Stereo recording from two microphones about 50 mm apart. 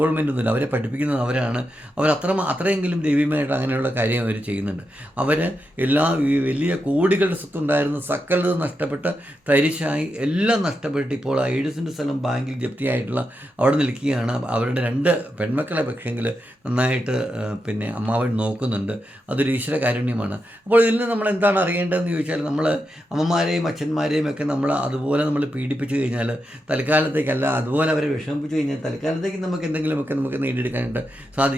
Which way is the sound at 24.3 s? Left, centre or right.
Right.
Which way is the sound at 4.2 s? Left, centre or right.
Right.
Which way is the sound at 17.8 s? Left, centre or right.
Right.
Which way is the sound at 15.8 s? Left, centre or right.
Right.